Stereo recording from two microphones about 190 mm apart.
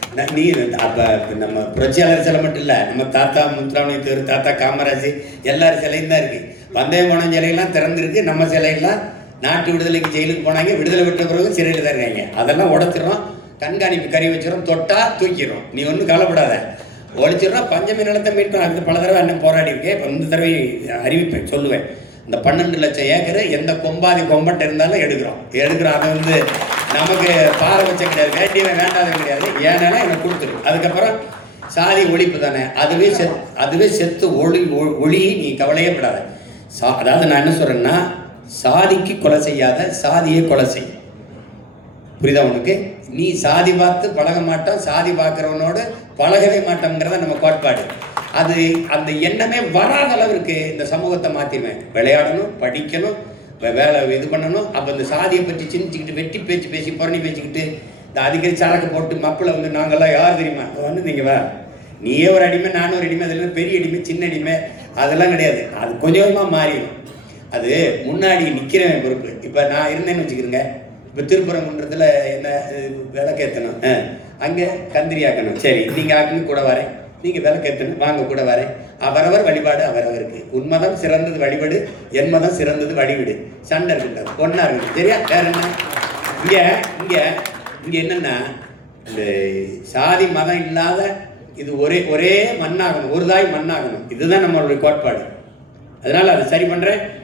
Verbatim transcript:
நீ அப்போ நம்ம புரட்சியாளர் சிலை மட்டும் இல்லை, நம்ம தாத்தா முத்துராமலிங்க தேவர், தாத்தா காமராஜ் எல்லாரும் சிலையும் தான் இருக்குது. வந்தே போன சிலையெல்லாம் திறந்துருக்கு. நம்ம சிலையெல்லாம் நாட்டு விடுதலைக்கு ஜெயிலுக்கு போனாங்க, விடுதலை விட்ட பிறகு சிறையில் தான் இருக்காங்க. அதெல்லாம் உடச்சிடறோம், கண்காணிப்பு கறி வச்சிடறோம், தொட்டால் தூக்கிடுறோம். நீ ஒன்றும் கவலைப்படாத, ஒழிச்சிடறோம். பஞ்சமி நிலத்தை மீட்டும். அடுத்த பல தடவை அண்ணன் போராடி இருக்கேன். இப்போ இந்த தடவை அறிவிப்பேன், சொல்லுவேன். இந்த பன்னெண்டு லட்சம் ஏக்கர் எந்த கொம்பாதி கொம்பட்டை இருந்தாலும் எடுக்கிறோம் எடுக்கிறோம் அதை வந்து நமக்கு பாரபட்சம் கிடையாது, வேண்டியவன் வேண்டாதவன் கிடையாது. ஏன்னா எனக்கு கொடுத்துரும். அதுக்கப்புறம் சாதி ஒழிப்பு தானே, அதுவே செத் அதுவே செத்து ஒளி ஒளி நீ கவலையே படாத. சா அதாவது நான் என்ன சொல்கிறேன்னா, சாதிக்கு கொலை செய்யாத, சாதியை கொலை செய். புரியுதா உனக்கு? நீ சாதி பார்த்து பழக மாட்டோம், சாதி பார்க்குறவனோடு பழகவே மாட்டோங்கிறத நம்ம கோட்பாடு. அது அந்த எண்ணமே வராத அளவிற்கு இந்த சமூகத்தை மாற்றிடுவேன். விளையாடணும், படிக்கணும், வேலை இது பண்ணணும். அப்போ இந்த சாதியை பற்றி சிந்திச்சுக்கிட்டு வெட்டி பேச்சு பேசி புறணி பேசிக்கிட்டு இந்த அடிக்கடி சரக்கு போட்டு மக்களை வந்து நாங்கள்லாம் யார் தெரியுமா வந்து நீங்கள் வா, நீயே ஒரு அடிமை, நானும் ஒரு அடிமை, அதில் பெரிய அடிமை சின்ன அடிமை அதெல்லாம் கிடையாது. அது கொஞ்சம் கொஞ்சமாக மாறிடும். அது முன்னாடி நிற்கிறவன் பொறுப்பு. இப்போ நான் இருந்தேன்னு வச்சுக்கிறேங்க, இப்போ திருப்பரங்குன்றத்தில் என்ன விளக்கேற்றணும், அங்கே கந்திரி ஆக்கணும், சரி நீங்கள் ஆக்கணும் கூட வரேன், நீங்கள் விளக்கேற்றணும் வாங்க கூட வரேன். அவரவர் வழிபாடு அவரவருக்கு. உன்மதம் சிறந்தது வழிபாடு, என் மதம் சிறந்தது வழிவிடு. சண்டை இருக்கின்றது, ஒன்றா இருக்குது. சரியா? வேற என்ன இங்கே இங்கே இங்கே என்னென்னா, இந்த சாதி மதம் இல்லாத இது ஒரே ஒரே மண்ணாகணும், ஒரு தாய் மண்ணாகணும். இதுதான் நம்மளுடைய கோட்பாடு. அதனால் அதை சரி பண்ணுறேன்.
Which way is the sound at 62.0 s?
55° left (ahead or behind).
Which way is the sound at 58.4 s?
55° left (ahead or behind).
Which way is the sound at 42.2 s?
55° left (ahead or behind).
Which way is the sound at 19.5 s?
55° left (ahead or behind).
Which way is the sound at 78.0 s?
55° left (ahead or behind).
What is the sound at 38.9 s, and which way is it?
A man's voice, 55° left (ahead or behind).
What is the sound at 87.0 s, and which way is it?
A man's voice, 55° left (ahead or behind).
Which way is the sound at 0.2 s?
55° left (ahead or behind).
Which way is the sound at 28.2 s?
55° left (ahead or behind).